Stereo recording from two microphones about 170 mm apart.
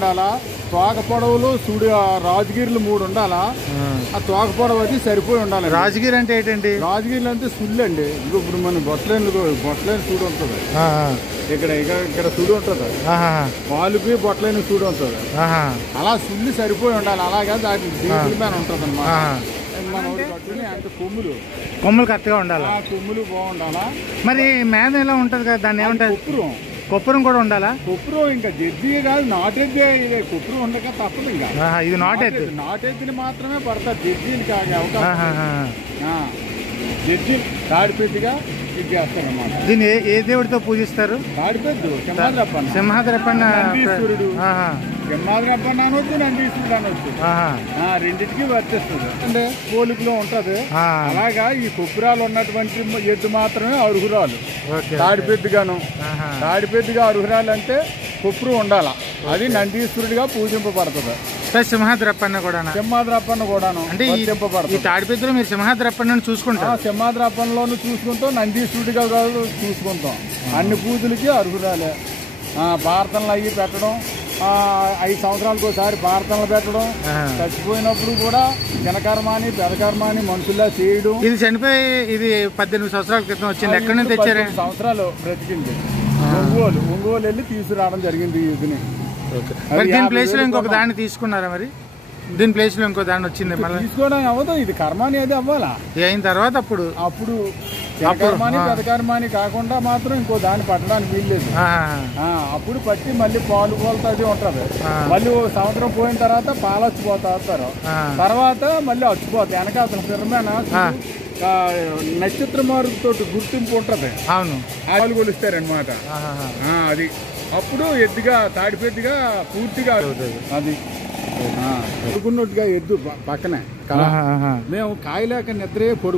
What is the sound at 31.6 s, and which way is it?
Speech, 30° left (ahead or behind).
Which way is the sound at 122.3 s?
35° right (ahead or behind).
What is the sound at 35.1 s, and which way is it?
Speech, 30° left (ahead or behind).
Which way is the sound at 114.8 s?
75° right (ahead or behind).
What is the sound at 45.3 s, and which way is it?
Speech, 50° right (ahead or behind).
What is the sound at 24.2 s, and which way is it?
Speech, 25° left (ahead or behind).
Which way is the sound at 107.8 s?
Centre (ahead or behind).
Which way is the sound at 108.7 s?
45° right (ahead or behind).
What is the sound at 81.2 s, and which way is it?
A man's voice, 15° right (ahead or behind).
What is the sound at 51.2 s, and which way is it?
Speech, 40° right (ahead or behind).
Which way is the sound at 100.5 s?
25° right (ahead or behind).